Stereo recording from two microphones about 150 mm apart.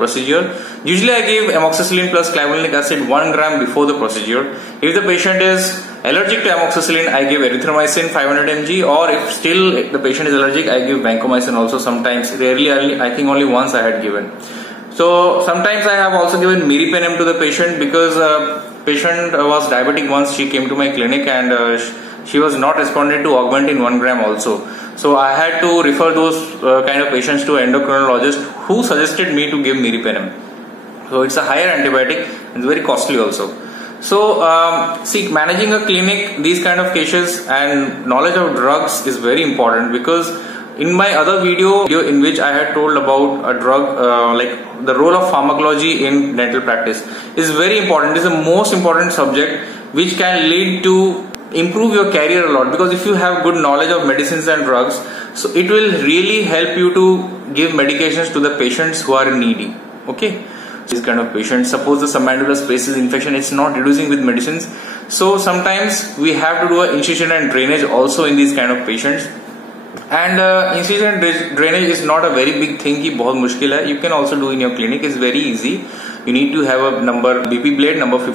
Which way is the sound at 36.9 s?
45° left (ahead or behind).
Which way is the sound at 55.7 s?
45° left (ahead or behind).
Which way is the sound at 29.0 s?
50° left (ahead or behind).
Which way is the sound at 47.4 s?
Centre (ahead or behind).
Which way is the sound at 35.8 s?
35° left (ahead or behind).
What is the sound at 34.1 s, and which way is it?
A man's voice, 5° left (ahead or behind).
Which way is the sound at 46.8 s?
40° left (ahead or behind).